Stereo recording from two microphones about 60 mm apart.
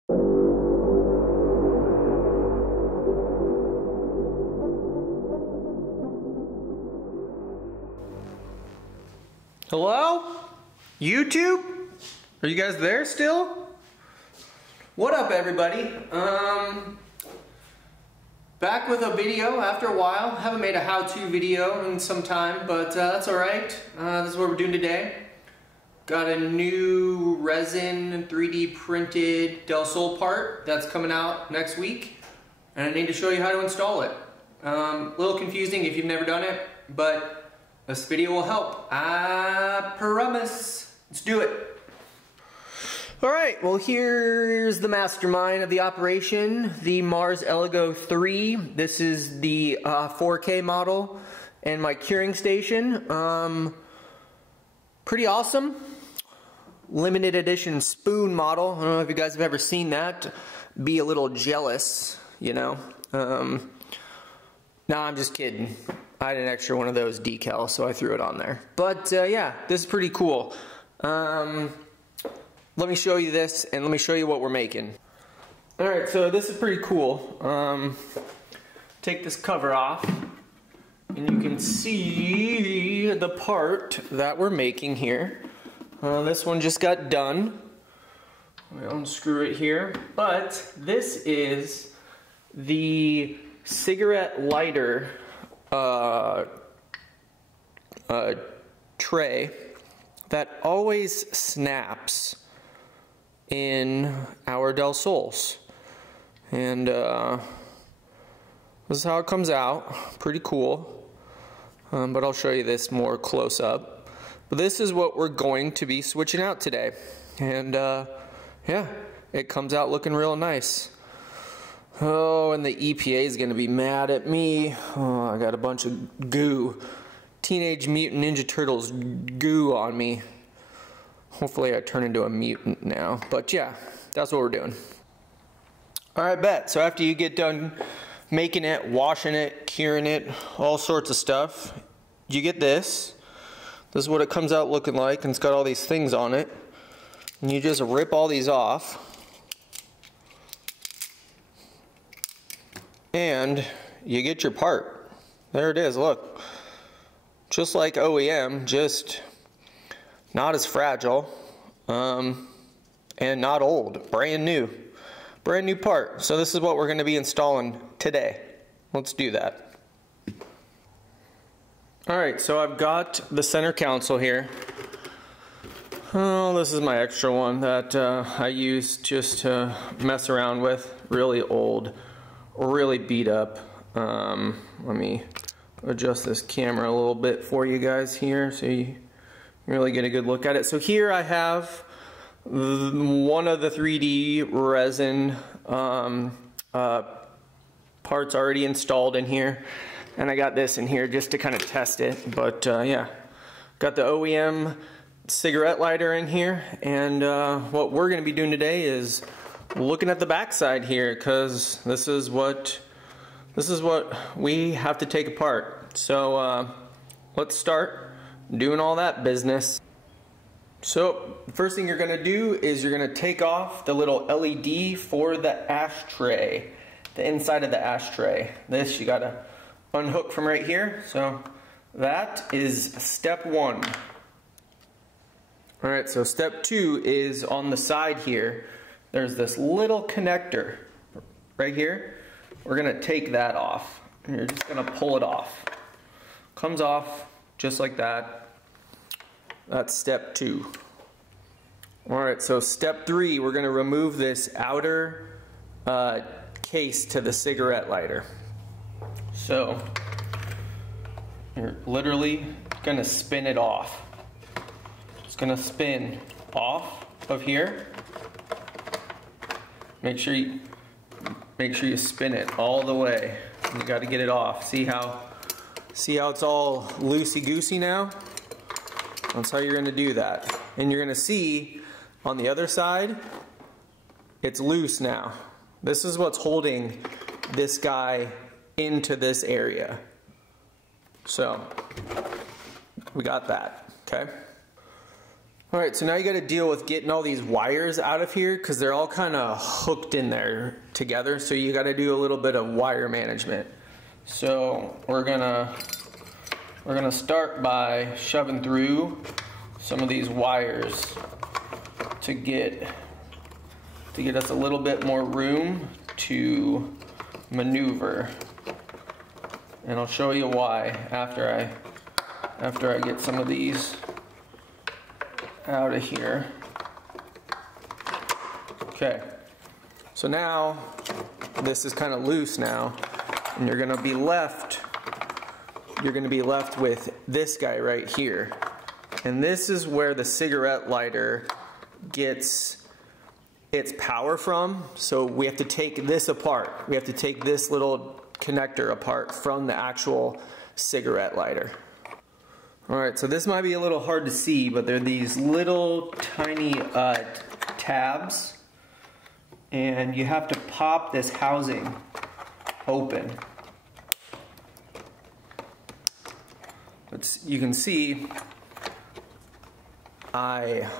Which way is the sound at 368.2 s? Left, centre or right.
Centre.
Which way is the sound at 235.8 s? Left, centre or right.
Right.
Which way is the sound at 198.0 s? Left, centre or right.
Right.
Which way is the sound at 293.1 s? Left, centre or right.
Right.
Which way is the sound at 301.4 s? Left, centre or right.
Right.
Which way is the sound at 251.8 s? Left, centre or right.
Right.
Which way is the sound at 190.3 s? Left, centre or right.
Right.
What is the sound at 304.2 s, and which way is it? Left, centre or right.
A man's voice, right.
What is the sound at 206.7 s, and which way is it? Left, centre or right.
Speech, right.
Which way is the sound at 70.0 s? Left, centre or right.
Left.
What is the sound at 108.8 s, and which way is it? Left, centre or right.
Speech, right.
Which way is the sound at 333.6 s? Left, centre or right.
Right.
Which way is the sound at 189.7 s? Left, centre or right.
Centre.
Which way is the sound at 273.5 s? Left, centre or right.
Centre.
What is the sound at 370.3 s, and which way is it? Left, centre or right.
Speech, right.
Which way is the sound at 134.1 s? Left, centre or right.
Right.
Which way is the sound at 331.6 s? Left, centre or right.
Right.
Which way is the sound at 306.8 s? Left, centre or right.
Right.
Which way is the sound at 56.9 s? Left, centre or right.
Left.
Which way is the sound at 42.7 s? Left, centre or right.
Centre.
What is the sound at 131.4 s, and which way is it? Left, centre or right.
Speech, right.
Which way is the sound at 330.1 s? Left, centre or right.
Right.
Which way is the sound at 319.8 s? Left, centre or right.
Right.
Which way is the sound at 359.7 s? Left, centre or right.
Right.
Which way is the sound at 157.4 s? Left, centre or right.
Centre.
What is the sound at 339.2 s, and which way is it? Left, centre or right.
Speech, right.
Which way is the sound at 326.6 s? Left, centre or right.
Centre.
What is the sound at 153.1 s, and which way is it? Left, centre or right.
Speech, centre.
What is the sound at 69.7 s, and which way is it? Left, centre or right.
Speech, left.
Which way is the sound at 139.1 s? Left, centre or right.
Centre.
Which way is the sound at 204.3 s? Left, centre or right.
Centre.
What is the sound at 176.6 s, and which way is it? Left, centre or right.
Speech, centre.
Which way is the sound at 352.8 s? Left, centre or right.
Right.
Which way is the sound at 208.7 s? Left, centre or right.
Right.